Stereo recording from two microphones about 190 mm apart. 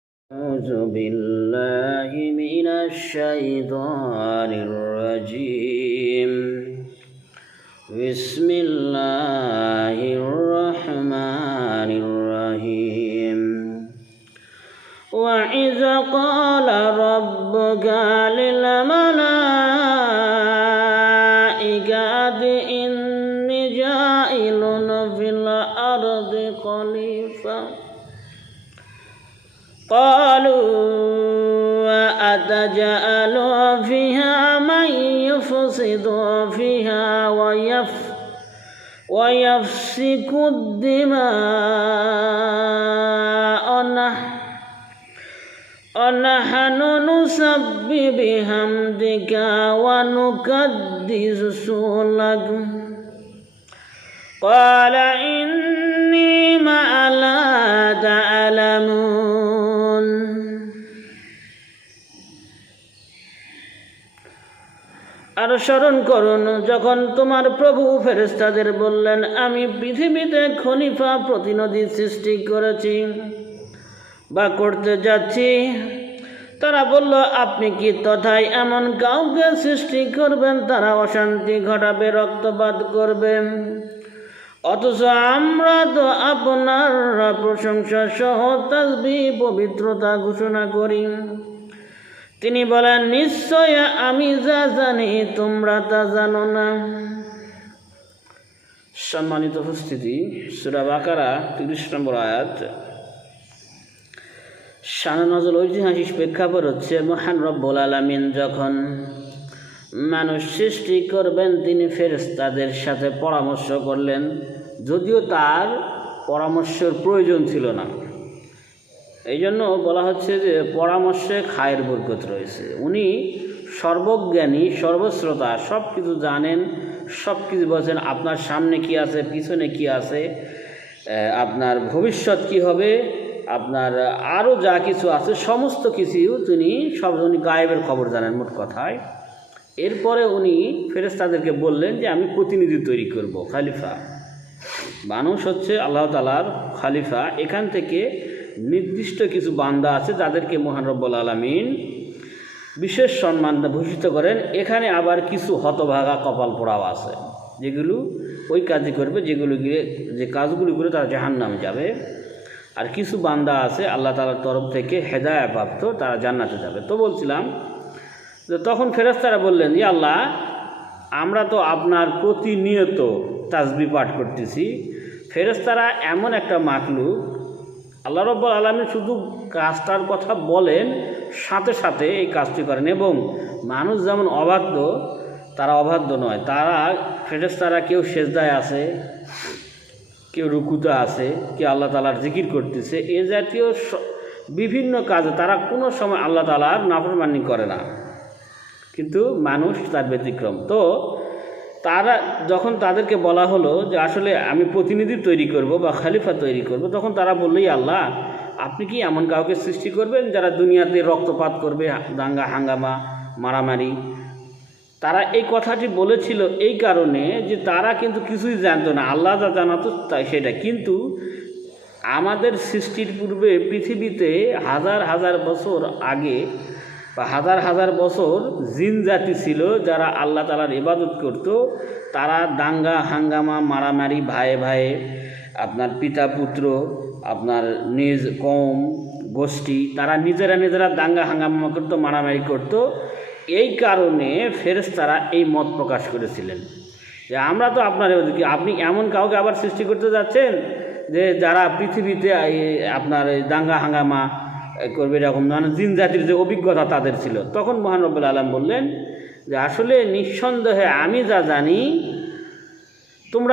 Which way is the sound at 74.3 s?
Centre (ahead or behind).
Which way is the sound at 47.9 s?
Centre (ahead or behind).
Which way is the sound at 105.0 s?
5° left (ahead or behind).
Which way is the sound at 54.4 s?
Centre (ahead or behind).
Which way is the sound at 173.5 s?
Centre (ahead or behind).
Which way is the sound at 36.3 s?
Centre (ahead or behind).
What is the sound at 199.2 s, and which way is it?
A man's voice, centre (ahead or behind).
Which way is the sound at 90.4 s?
5° left (ahead or behind).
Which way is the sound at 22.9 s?
5° left (ahead or behind).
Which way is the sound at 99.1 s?
Centre (ahead or behind).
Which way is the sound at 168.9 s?
5° left (ahead or behind).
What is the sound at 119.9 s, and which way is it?
A man's voice, 10° left (ahead or behind).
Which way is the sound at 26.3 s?
10° left (ahead or behind).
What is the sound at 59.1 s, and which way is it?
Music, 10° left (ahead or behind).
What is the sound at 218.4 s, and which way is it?
A man's voice, centre (ahead or behind).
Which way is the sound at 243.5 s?
Centre (ahead or behind).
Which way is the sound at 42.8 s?
Centre (ahead or behind).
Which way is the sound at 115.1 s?
5° left (ahead or behind).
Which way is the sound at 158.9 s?
Centre (ahead or behind).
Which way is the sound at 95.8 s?
10° left (ahead or behind).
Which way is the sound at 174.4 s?
10° right (ahead or behind).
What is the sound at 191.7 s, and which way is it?
A man's voice, centre (ahead or behind).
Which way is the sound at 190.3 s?
Centre (ahead or behind).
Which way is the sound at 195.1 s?
Centre (ahead or behind).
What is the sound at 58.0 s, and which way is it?
Mantra, 10° left (ahead or behind).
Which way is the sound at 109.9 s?
5° left (ahead or behind).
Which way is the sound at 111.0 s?
10° left (ahead or behind).